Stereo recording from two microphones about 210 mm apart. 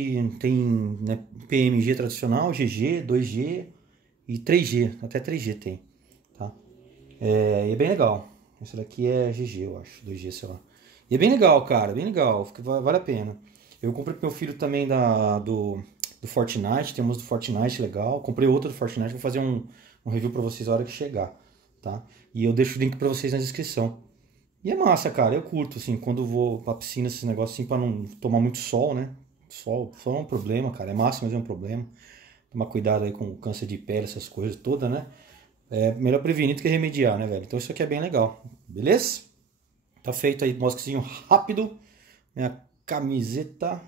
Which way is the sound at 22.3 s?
45° right (ahead or behind).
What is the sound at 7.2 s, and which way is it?
Speech, 45° right (ahead or behind).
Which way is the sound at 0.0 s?
45° right (ahead or behind).